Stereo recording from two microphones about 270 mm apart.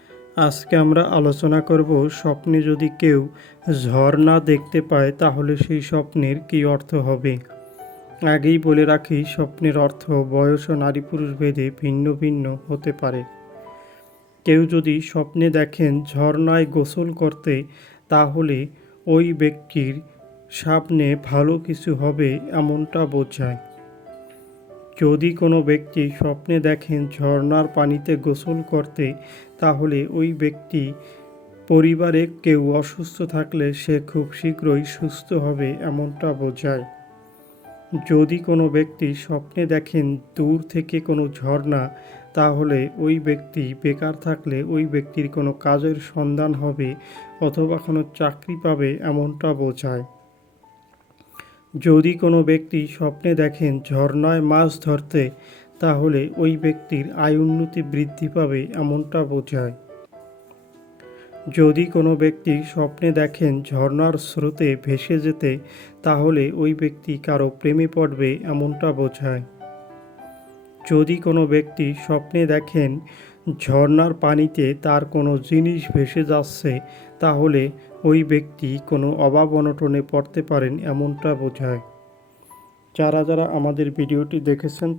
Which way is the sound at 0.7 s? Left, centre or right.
Left.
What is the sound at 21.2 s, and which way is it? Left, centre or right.
A man's voice, left.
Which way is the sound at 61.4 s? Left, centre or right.
Left.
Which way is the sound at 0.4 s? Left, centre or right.
Left.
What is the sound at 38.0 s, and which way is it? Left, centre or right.
A man's voice, left.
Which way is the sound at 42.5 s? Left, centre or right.
Left.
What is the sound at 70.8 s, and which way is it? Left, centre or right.
Speech, left.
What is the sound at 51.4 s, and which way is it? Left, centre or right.
Speech, left.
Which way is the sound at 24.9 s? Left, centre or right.
Left.